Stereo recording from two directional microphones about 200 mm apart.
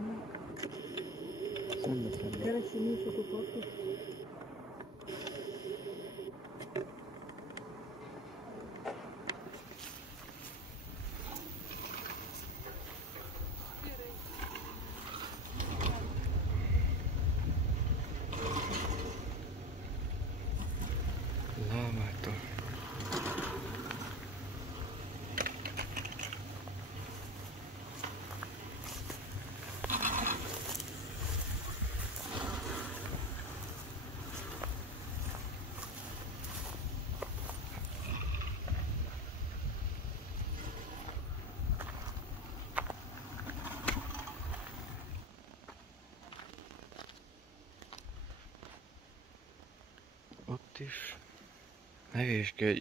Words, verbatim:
Короче, Миша эту фотку. Lama tuh. От ти ж. Навіщо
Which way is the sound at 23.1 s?
10° right (ahead or behind).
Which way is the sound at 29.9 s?
40° right (ahead or behind).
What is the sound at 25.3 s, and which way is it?
Typing, 45° right (ahead or behind).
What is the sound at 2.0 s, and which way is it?
Speech, 15° right (ahead or behind).